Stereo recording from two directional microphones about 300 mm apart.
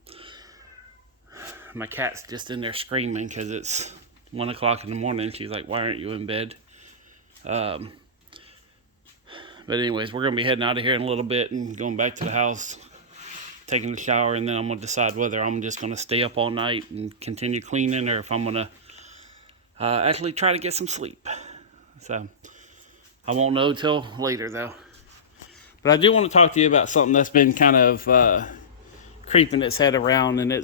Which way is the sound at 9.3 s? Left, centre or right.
Centre.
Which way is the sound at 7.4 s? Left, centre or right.
Right.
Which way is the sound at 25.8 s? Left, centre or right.
Centre.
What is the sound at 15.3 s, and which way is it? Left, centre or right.
Speech, right.